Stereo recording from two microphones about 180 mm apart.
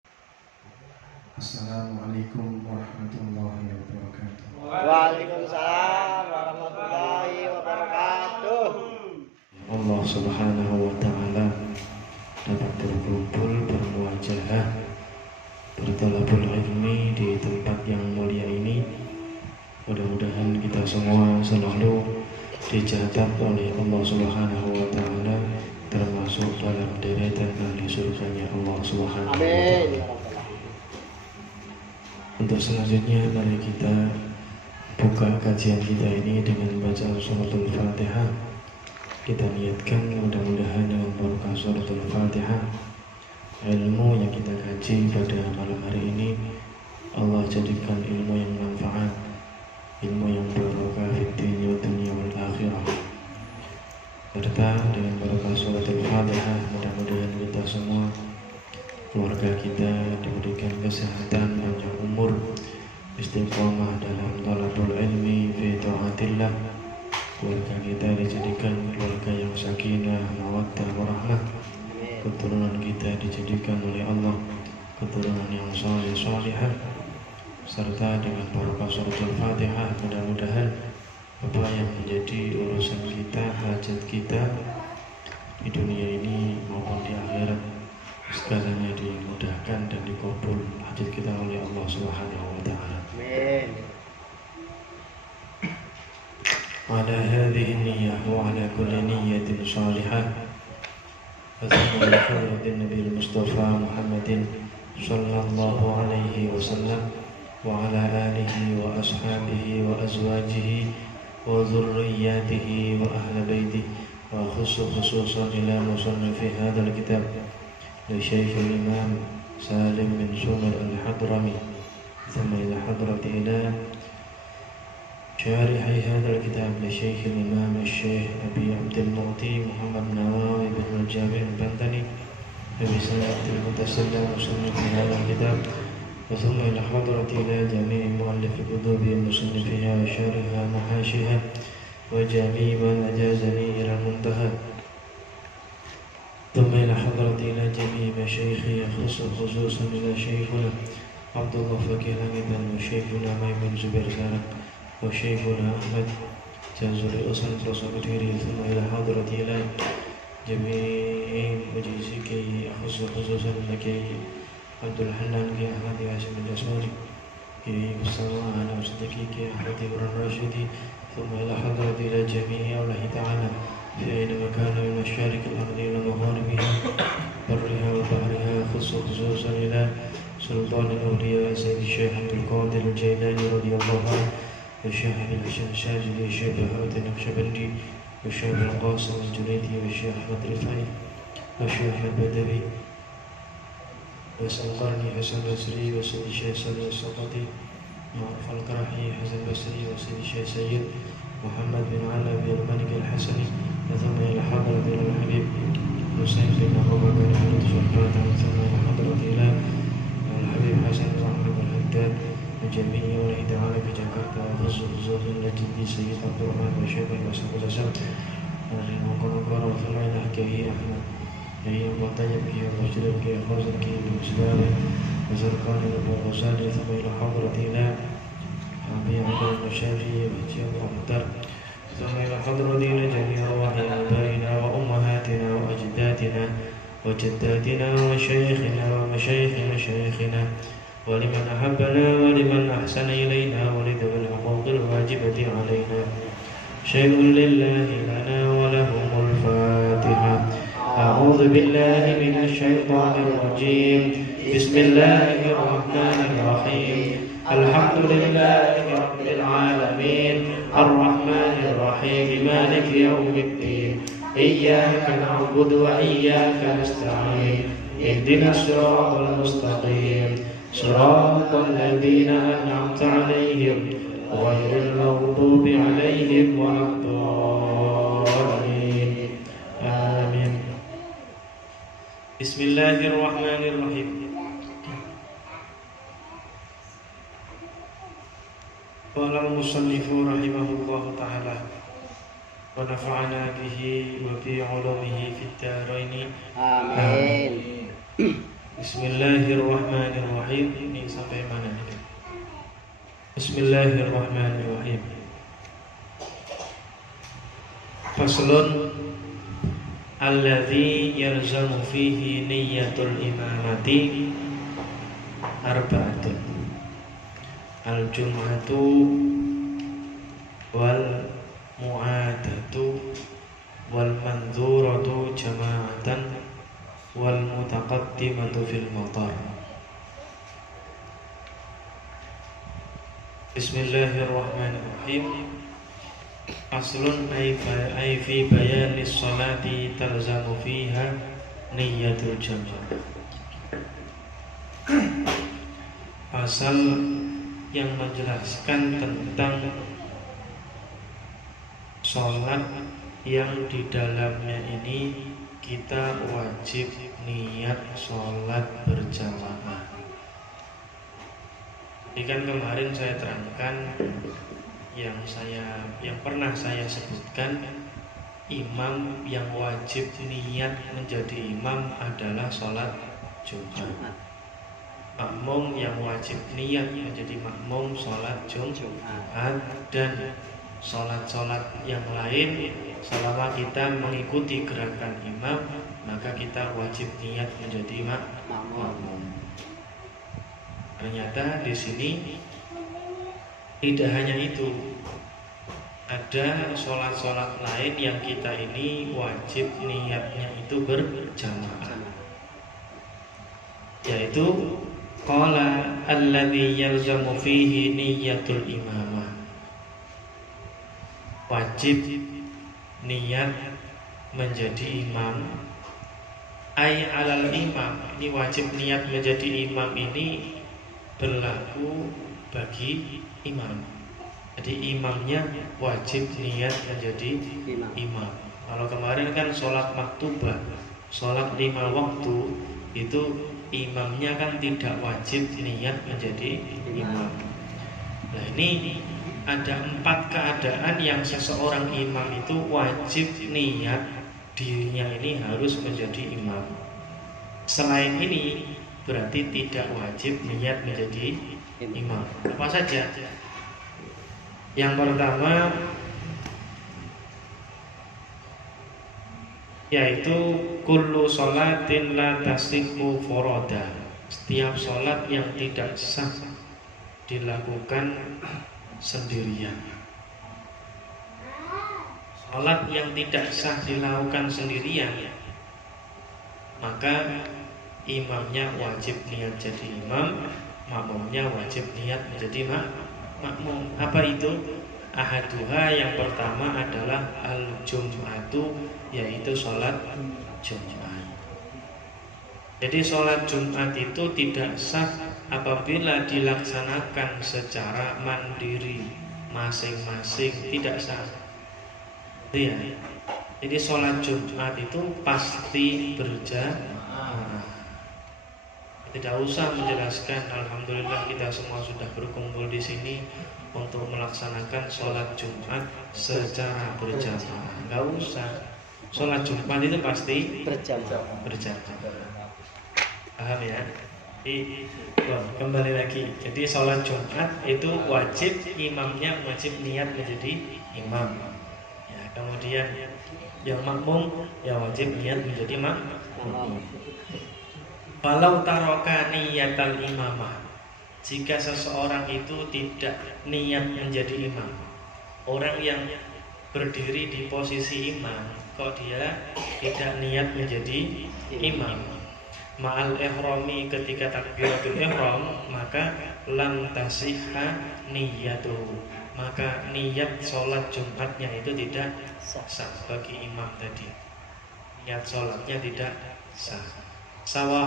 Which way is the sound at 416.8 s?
45° left (ahead or behind).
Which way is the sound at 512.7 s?
45° left (ahead or behind).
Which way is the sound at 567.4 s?
45° left (ahead or behind).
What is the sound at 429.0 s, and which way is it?
A man's voice, 45° left (ahead or behind).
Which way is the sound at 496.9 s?
50° left (ahead or behind).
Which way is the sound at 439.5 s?
45° left (ahead or behind).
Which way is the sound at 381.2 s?
45° left (ahead or behind).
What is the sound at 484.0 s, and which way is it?
A man's voice, 45° left (ahead or behind).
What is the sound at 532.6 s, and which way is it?
A man's voice, 45° left (ahead or behind).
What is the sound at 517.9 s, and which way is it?
Speech, 50° left (ahead or behind).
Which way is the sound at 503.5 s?
45° left (ahead or behind).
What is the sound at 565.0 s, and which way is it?
Speech, 45° left (ahead or behind).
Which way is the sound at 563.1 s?
45° left (ahead or behind).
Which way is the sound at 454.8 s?
45° left (ahead or behind).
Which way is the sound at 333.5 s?
45° left (ahead or behind).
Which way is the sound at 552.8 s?
45° left (ahead or behind).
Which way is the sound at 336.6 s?
45° left (ahead or behind).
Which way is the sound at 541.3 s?
50° left (ahead or behind).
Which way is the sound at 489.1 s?
45° left (ahead or behind).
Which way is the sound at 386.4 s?
50° left (ahead or behind).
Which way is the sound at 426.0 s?
50° left (ahead or behind).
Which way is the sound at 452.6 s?
45° left (ahead or behind).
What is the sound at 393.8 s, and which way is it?
A man's voice, 45° left (ahead or behind).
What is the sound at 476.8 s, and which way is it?
A man's voice, 45° left (ahead or behind).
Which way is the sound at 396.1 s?
45° left (ahead or behind).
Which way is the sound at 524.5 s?
50° left (ahead or behind).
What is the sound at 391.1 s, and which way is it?
A man's voice, 45° left (ahead or behind).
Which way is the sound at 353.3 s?
45° left (ahead or behind).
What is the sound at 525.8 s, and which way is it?
A man's voice, 45° left (ahead or behind).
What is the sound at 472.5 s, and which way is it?
A man's voice, 45° left (ahead or behind).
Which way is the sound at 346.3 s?
45° left (ahead or behind).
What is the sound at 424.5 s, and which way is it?
Mantra, 45° left (ahead or behind).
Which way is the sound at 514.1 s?
45° left (ahead or behind).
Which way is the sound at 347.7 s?
50° left (ahead or behind).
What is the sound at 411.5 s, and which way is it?
Mantra, 50° left (ahead or behind).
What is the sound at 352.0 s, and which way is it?
Speech, 45° left (ahead or behind).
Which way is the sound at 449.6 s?
50° left (ahead or behind).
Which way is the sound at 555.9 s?
45° left (ahead or behind).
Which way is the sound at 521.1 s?
75° left (ahead or behind).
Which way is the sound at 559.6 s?
45° left (ahead or behind).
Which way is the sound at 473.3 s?
50° left (ahead or behind).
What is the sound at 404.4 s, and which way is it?
Mantra, 45° left (ahead or behind).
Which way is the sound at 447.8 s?
50° left (ahead or behind).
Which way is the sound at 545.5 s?
45° left (ahead or behind).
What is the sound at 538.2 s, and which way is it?
A man's voice, 45° left (ahead or behind).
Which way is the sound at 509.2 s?
50° left (ahead or behind).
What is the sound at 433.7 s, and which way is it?
A man's voice, 45° left (ahead or behind).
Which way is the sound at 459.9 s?
45° left (ahead or behind).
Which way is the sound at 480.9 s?
50° left (ahead or behind).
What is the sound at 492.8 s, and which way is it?
A man's voice, 45° left (ahead or behind).